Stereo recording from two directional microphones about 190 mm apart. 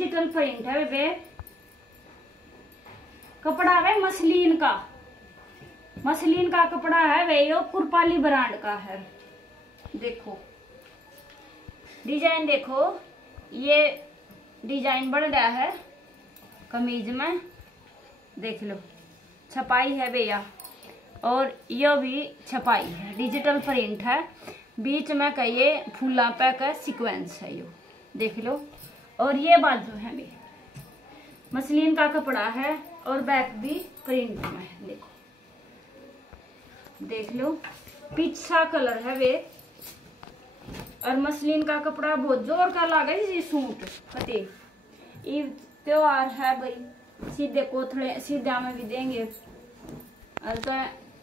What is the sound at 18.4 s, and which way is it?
A woman's voice, 15° right (ahead or behind).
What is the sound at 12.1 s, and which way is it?
A woman's voice, 15° right (ahead or behind).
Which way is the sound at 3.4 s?
10° right (ahead or behind).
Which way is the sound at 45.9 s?
5° right (ahead or behind).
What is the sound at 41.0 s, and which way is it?
A woman's voice, 10° right (ahead or behind).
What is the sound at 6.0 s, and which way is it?
A woman's voice, 10° right (ahead or behind).